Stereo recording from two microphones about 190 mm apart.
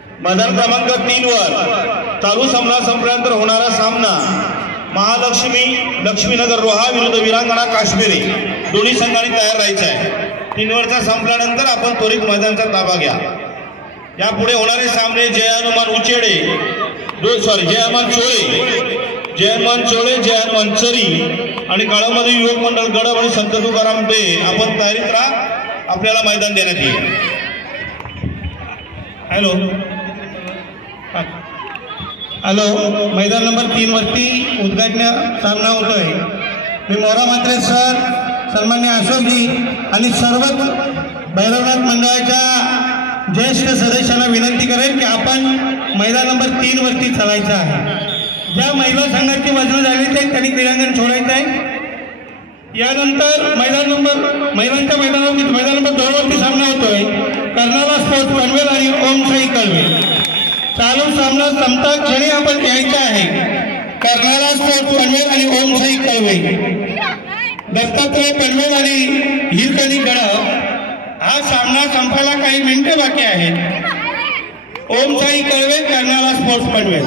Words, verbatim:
मैदान क्रमांक तीन वर चालू सामना संपल्यानंतर होणारा सामना महालक्ष्मी लक्ष्मीनगर रोहा विरुद्ध वीरांगणा काश्मीरी दोन्ही संघांनी तयार राहायचं आहे। तीन वरचा संपल्यानंतर आपण त्वरित मैदानाचा ताबा घ्या। यापुढे होणारे सामने जय हनुमान उचेडे दो सॉरी जय हनुमान चोळे जय हनुमान चोळे जय हनुमान चरी आणि काळामध्ये युवक मंडळ गडब आणि संत तुकाराम बे आपण तयारीत राहा, आपल्याला मैदान देण्यात येईल। हॅलो हॅलो मैदान नंबर तीन वरती उद्घाटन सामना होतोय। मी मोरा मात्रे सर, सन्मान्य अशोकजी आणि सर्व भैरवनाथ मंडळाच्या ज्येष्ठ सदस्यांना विनंती करेन की आपण मैदान नंबर तीन वरती चालायचं आहे। ज्या महिला संघाची वजन झाली ते त्यांनी क्रीडांगण सोडायचं आहे। यानंतर मैदान नंबर महिलांच्या मैदानावरती मैदान नंबर दोन वरती सामना होतोय कर्नाला स्पोर्ट्स पनवेल आणि ओम साई कळवे। चालू सामना संपता क्षणी आपण यायचं आहे। कर्नाला स्पोर्ट्स पनवेल आणि ओम साई कळवे, दत्तात्रय पनवेल आणि हिरकणी गडब। हा सामना संपायला काही मिनिटे बाकी आहेत। ओम साई कळवे कर्नाला स्पोर्ट्स पनवेल।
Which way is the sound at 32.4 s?
Centre (ahead or behind).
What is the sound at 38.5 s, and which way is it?
A man's voice, 15° right (ahead or behind).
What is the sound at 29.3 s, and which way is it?
A man's voice, 45° left (ahead or behind).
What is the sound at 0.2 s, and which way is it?
A man's voice, 10° right (ahead or behind).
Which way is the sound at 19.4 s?
35° left (ahead or behind).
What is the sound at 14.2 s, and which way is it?
A man's voice, 40° left (ahead or behind).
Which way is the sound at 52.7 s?
10° right (ahead or behind).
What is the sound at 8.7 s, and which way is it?
A man's voice, 35° left (ahead or behind).